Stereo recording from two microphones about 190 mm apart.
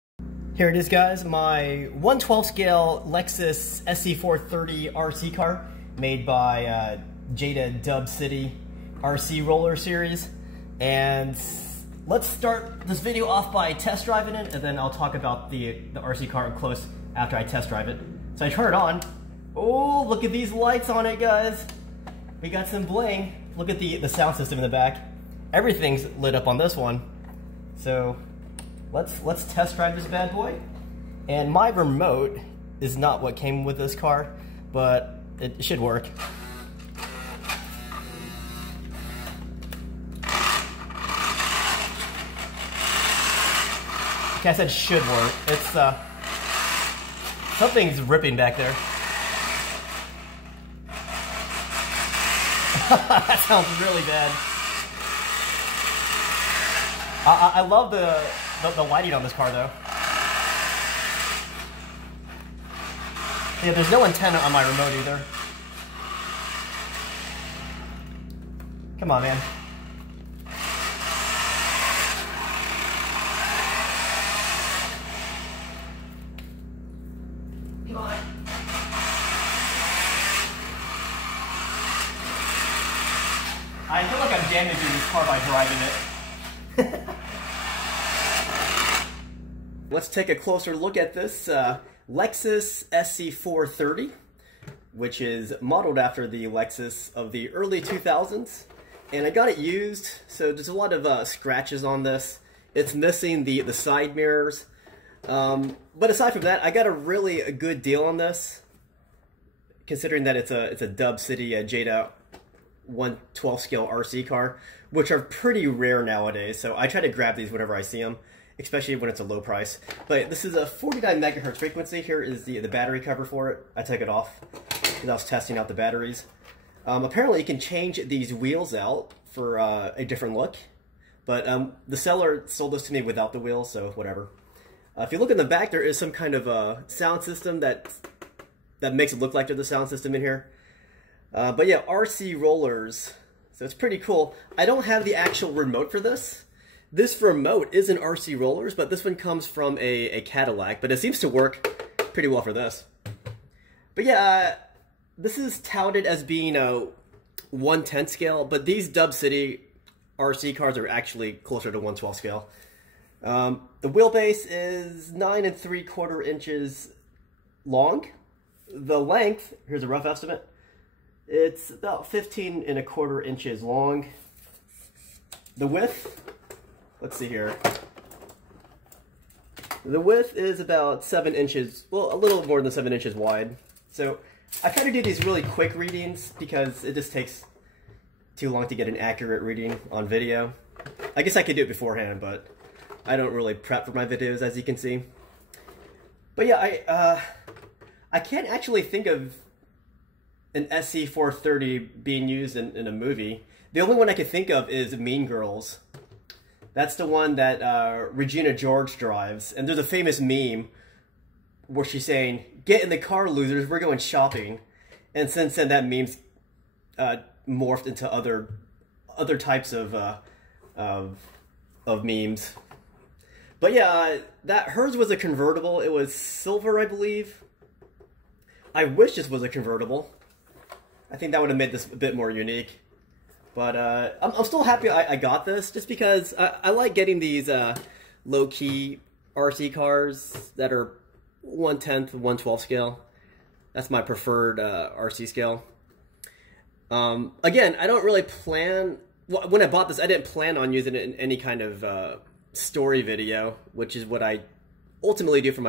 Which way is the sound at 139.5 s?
70° right (ahead or behind).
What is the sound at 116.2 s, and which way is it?
Speech, 70° right (ahead or behind).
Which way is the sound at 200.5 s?
65° right (ahead or behind).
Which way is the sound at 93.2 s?
65° right (ahead or behind).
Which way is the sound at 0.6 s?
50° left (ahead or behind).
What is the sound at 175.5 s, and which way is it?
Speech, 65° right (ahead or behind).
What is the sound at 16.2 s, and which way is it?
Speech, 30° left (ahead or behind).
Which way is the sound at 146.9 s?
50° right (ahead or behind).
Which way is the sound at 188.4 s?
65° right (ahead or behind).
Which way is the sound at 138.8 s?
70° right (ahead or behind).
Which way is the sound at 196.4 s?
65° right (ahead or behind).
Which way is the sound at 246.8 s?
65° right (ahead or behind).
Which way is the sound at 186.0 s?
65° right (ahead or behind).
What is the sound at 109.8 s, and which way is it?
Speech, 70° right (ahead or behind).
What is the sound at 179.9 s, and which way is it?
Speech, 50° right (ahead or behind).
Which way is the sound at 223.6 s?
60° right (ahead or behind).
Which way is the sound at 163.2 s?
65° right (ahead or behind).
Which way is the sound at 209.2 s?
65° right (ahead or behind).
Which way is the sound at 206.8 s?
60° right (ahead or behind).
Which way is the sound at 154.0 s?
60° right (ahead or behind).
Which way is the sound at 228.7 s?
65° right (ahead or behind).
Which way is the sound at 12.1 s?
30° left (ahead or behind).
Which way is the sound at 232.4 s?
65° right (ahead or behind).